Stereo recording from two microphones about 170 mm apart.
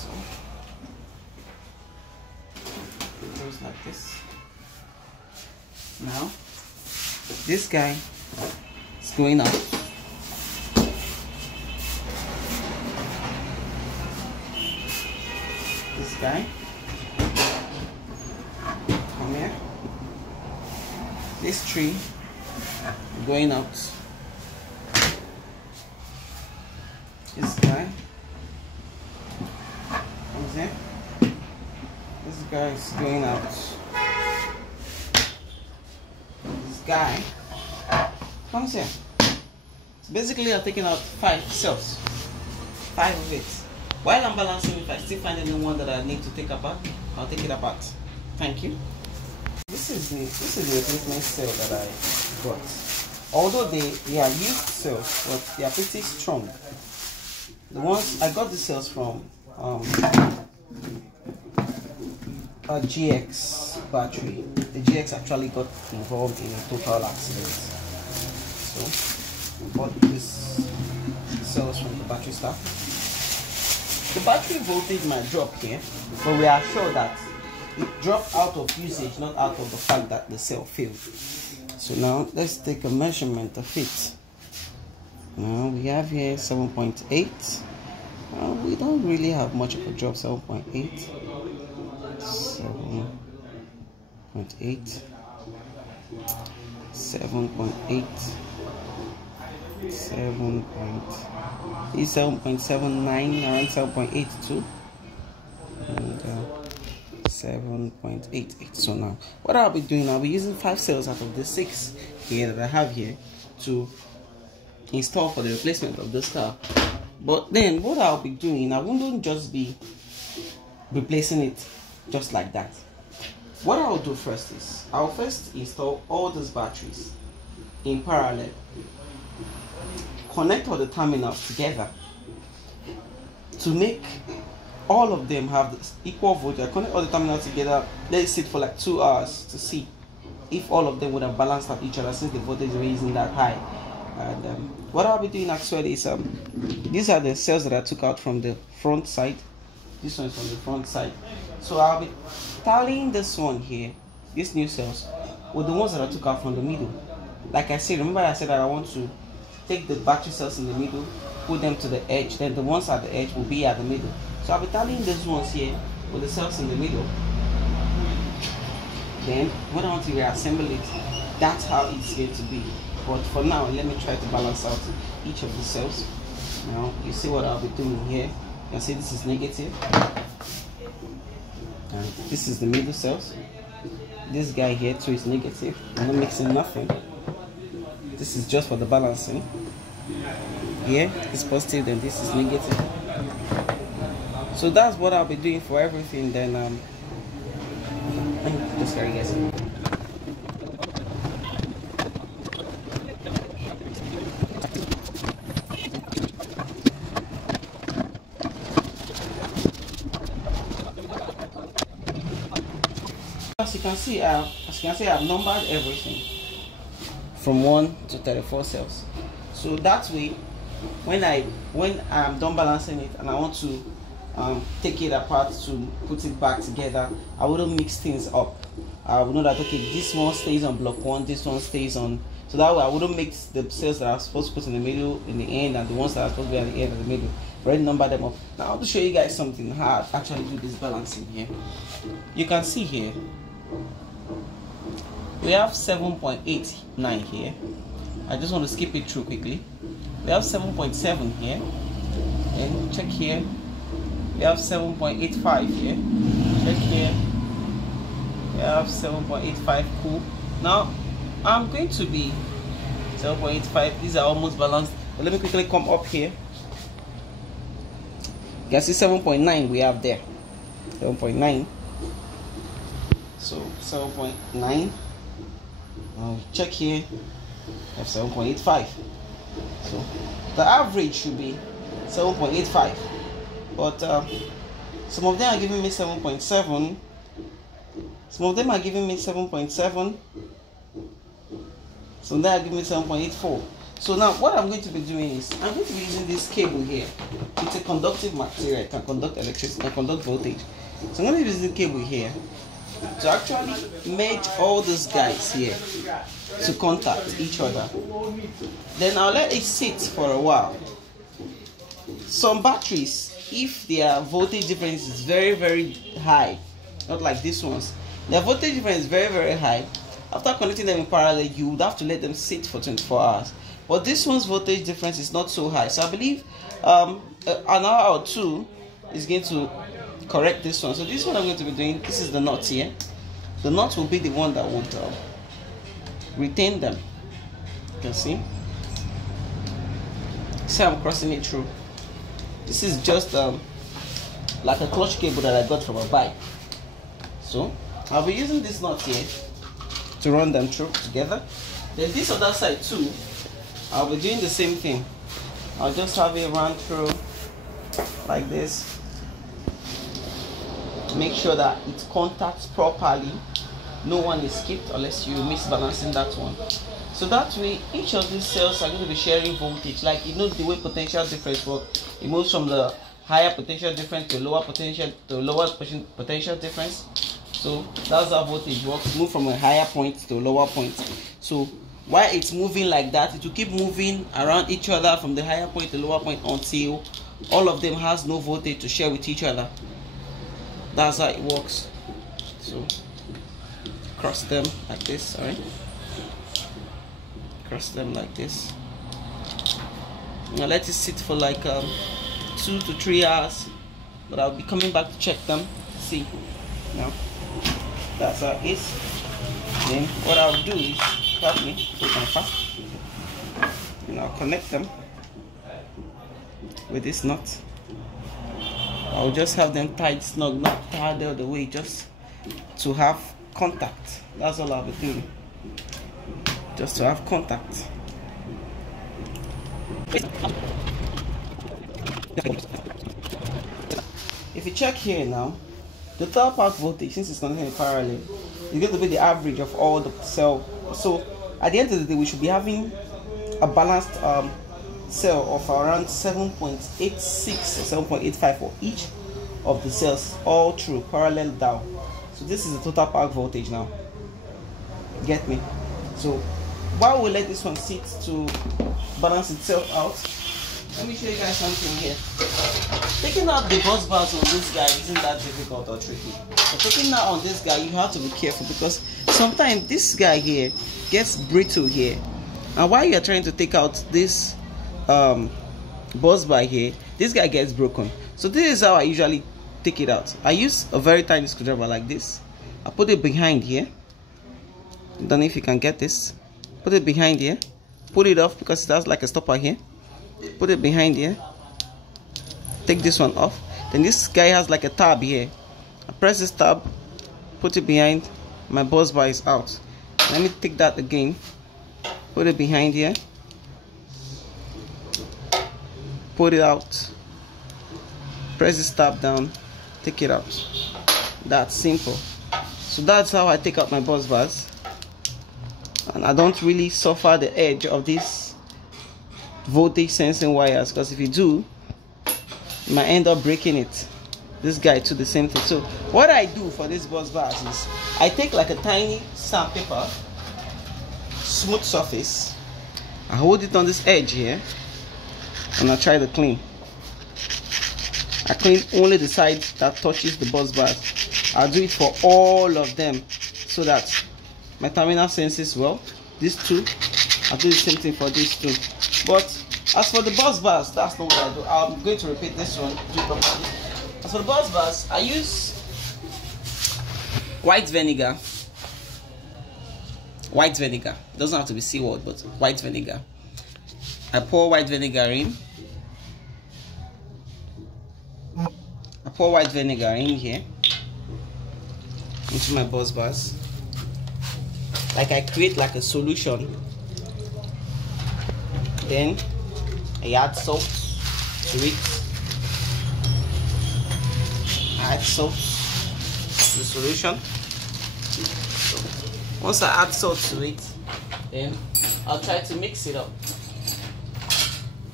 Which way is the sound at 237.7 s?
55° left (ahead or behind).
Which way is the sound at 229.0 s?
50° left (ahead or behind).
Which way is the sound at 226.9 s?
40° left (ahead or behind).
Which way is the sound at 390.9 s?
70° left (ahead or behind).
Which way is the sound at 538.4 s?
60° left (ahead or behind).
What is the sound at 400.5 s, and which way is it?
Speech, 75° left (ahead or behind).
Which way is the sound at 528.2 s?
40° left (ahead or behind).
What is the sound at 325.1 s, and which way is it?
Speech, 50° left (ahead or behind).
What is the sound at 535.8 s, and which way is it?
Speech, 60° left (ahead or behind).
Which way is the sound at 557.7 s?
90° left.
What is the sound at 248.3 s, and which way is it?
Speech, 30° left (ahead or behind).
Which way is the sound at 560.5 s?
90° left.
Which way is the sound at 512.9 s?
70° left (ahead or behind).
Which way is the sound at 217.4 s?
70° left (ahead or behind).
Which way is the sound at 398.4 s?
70° left (ahead or behind).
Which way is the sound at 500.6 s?
70° left (ahead or behind).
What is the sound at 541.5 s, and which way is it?
Rub, 60° left (ahead or behind).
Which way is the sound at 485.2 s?
70° left (ahead or behind).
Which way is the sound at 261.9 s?
30° left (ahead or behind).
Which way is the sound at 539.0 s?
60° left (ahead or behind).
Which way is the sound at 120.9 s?
40° left (ahead or behind).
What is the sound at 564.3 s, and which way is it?
Speech, 90° left.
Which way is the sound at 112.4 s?
85° left.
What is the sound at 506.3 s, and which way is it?
Speech, 70° left (ahead or behind).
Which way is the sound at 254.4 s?
25° left (ahead or behind).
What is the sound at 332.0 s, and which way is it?
Speech, 65° left (ahead or behind).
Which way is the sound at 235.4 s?
50° left (ahead or behind).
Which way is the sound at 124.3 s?
35° left (ahead or behind).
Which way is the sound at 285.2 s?
45° left (ahead or behind).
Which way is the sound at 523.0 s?
55° left (ahead or behind).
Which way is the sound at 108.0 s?
60° left (ahead or behind).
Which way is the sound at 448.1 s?
50° left (ahead or behind).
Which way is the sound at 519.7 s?
60° left (ahead or behind).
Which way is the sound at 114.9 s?
55° left (ahead or behind).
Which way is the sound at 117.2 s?
65° left (ahead or behind).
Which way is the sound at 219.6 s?
60° left (ahead or behind).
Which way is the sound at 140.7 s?
30° left (ahead or behind).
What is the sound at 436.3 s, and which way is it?
Speech, 50° left (ahead or behind).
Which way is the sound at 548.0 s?
55° left (ahead or behind).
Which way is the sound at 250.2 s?
35° left (ahead or behind).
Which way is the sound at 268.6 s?
75° left (ahead or behind).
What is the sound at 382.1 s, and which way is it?
Speech, 60° left (ahead or behind).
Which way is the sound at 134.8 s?
35° left (ahead or behind).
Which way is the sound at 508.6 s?
75° left (ahead or behind).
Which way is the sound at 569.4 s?
70° left (ahead or behind).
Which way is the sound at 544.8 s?
65° left (ahead or behind).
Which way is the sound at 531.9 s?
35° left (ahead or behind).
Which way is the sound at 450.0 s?
40° left (ahead or behind).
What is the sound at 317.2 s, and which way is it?
Speech, 60° left (ahead or behind).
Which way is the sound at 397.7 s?
85° left.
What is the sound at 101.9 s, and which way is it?
Speech, 55° left (ahead or behind).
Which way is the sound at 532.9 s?
80° left.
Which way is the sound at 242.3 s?
40° left (ahead or behind).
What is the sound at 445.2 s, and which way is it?
Speech, 45° left (ahead or behind).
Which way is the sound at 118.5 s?
45° left (ahead or behind).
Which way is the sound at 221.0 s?
70° left (ahead or behind).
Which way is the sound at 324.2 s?
45° left (ahead or behind).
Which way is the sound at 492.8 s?
75° left (ahead or behind).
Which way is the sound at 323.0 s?
35° left (ahead or behind).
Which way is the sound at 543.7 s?
60° left (ahead or behind).